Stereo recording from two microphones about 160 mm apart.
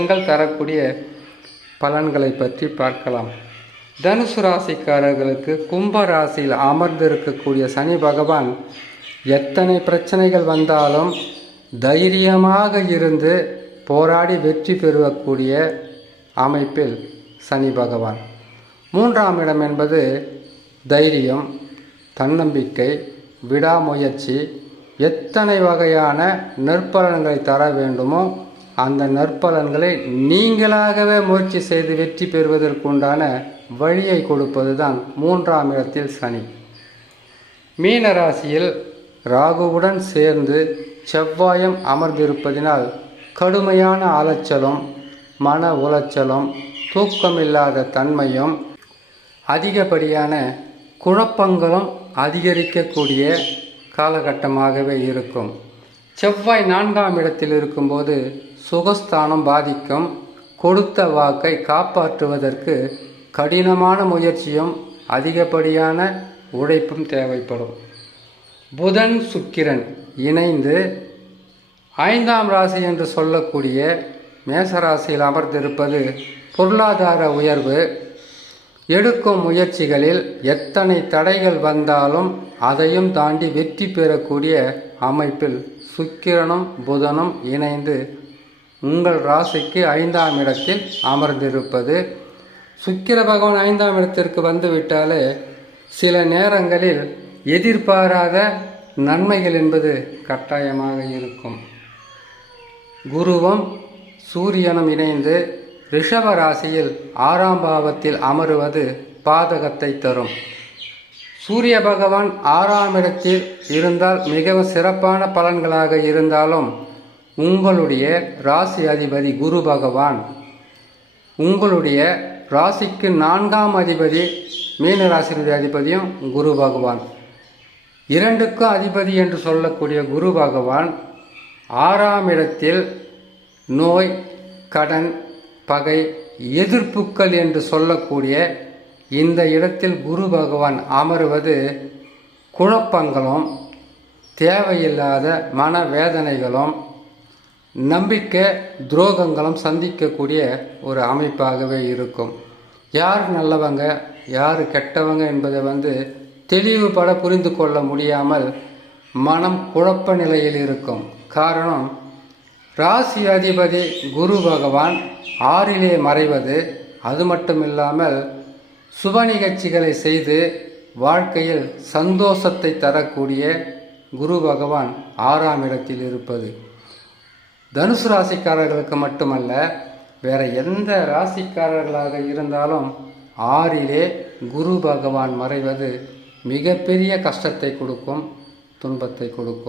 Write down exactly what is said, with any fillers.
நீங்கள் தரக்கூடிய பலன்களை பற்றி பார்க்கலாம். தனுசு ராசிக்காரர்களுக்கு கும்ப ராசியில் அமர்ந்திருக்கக்கூடிய சனி பகவான் எத்தனை பிரச்சனைகள் வந்தாலும் தைரியமாக இருந்து போராடி வெற்றி பெறக்கூடிய அமைப்பில் சனி பகவான். மூன்றாம் இடம் என்பது தைரியம், தன்னம்பிக்கை, விடாமுயற்சி, எத்தனை வகையான நற்பலன்களை தர வேண்டுமோ அந்த நற்பலன்களை நீங்களாகவே முயற்சி செய்து வெற்றி பெறுவதற்குண்டான வழியை கொடுப்பது தான் மூன்றாம் இடத்தில் சனி. மீன ராசியில் ராகுவுடன் சேர்ந்து செவ்வாயும் அமர்ந்திருப்பதினால் கடுமையான அலைச்சலும் மன உளைச்சலும் தூக்கமில்லாத தன்மையும் அதிகப்படியான குழப்பங்களும் அதிகரிக்கக்கூடிய காலகட்டமாகவே இருக்கும். செவ்வாய் நான்காம் இடத்தில் இருக்கும்போது சுகஸ்தானம் பாதிக்கும். கொடுத்த வாக்கை காப்பாற்றுவதற்கு கடினமான முயற்சியும் அதிகப்படியான உழைப்பும் தேவைப்படும். புதன் சுக்கிரன் இணைந்து ஐந்தாம் ராசி என்று சொல்லக்கூடிய மேசராசியில் அமர்ந்திருப்பது பொருளாதார உயர்வு. எடுக்கும் முயற்சிகளில் எத்தனை தடைகள் வந்தாலும் அதையும் தாண்டி வெற்றி பெறக்கூடிய அமைப்பில் சுக்கிரனும் புதனும் இணைந்து உங்கள் ராசிக்கு ஐந்தாம் இடத்தில் அமர்ந்திருப்பது. சுக்கிர பகவான் ஐந்தாம் இடத்திற்கு வந்துவிட்டாலே சில நேரங்களில் எதிர்பாராத நன்மைகள் என்பது கட்டாயமாக இருக்கும். குருவும் சூரியனும் இணைந்து ரிஷப ராசியில் ஆறாம் பாவத்தில் அமருவது பாதகத்தை தரும். சூரிய பகவான் ஆறாம் இடத்தில் இருந்தால் மிகவும் சிறப்பான பலன்களாக இருந்தாலும் உங்களுடைய ராசி அதிபதி குரு பகவான் உங்களுடைய ராசிக்கு நான்காம் அதிபதி மீன ராசியினுடைய அதிபதியும் குரு பகவான் இரண்டுக்கும் அதிபதி என்று சொல்லக்கூடிய குரு பகவான் ஆறாம் இடத்தில் நோய், கடன், பகை, எதிர்ப்புக்கள் என்று சொல்லக்கூடிய இந்த இடத்தில் குரு பகவான் அமருவது குழப்பங்களும் தேவையில்லாத மனவேதனைகளும் நம்பிக்கை துரோகங்களும் சந்திக்கக்கூடிய ஒரு அமைப்பாகவே இருக்கும். யார் நல்லவங்க யார் கெட்டவங்க என்பதை வந்து தெளிவுபட புரிந்து கொள்ள முடியாமல் மனம் குழப்ப நிலையில் இருக்கும். காரணம், ராசி அதிபதி குரு பகவான் ஆறிலே மறைவது, அது மட்டும் இல்லாமல் சுப நிகழ்ச்சிகளை செய்து வாழ்க்கையில் சந்தோஷத்தை தரக்கூடிய குரு பகவான் ஆறாம் இடத்தில் இருப்பது தனுசு ராசிக்காரர்களுக்கு மட்டுமல்ல, வேற எந்த ராசிக்காரர்களாக இருந்தாலும் ஆறிலே குரு பகவான் மறைவது மிகப்பெரிய கஷ்டத்தை கொடுக்கும், துன்பத்தை கொடுக்கும்.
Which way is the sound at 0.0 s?
Centre (ahead or behind).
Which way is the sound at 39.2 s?
20° right (ahead or behind).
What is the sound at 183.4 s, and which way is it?
A man's voice, 20° right (ahead or behind).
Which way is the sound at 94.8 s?
30° right (ahead or behind).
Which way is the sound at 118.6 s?
20° right (ahead or behind).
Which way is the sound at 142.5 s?
15° right (ahead or behind).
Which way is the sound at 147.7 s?
20° right (ahead or behind).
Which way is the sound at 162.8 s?
20° right (ahead or behind).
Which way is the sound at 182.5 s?
15° right (ahead or behind).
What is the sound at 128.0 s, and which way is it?
A man's voice, 20° right (ahead or behind).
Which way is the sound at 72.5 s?
15° right (ahead or behind).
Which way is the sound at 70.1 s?
20° right (ahead or behind).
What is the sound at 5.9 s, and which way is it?
A man's voice, 15° right (ahead or behind).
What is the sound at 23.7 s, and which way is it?
A man's voice, 20° right (ahead or behind).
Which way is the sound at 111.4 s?
Centre (ahead or behind).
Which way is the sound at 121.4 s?
20° right (ahead or behind).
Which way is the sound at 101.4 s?
Centre (ahead or behind).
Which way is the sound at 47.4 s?
20° right (ahead or behind).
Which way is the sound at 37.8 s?
Centre (ahead or behind).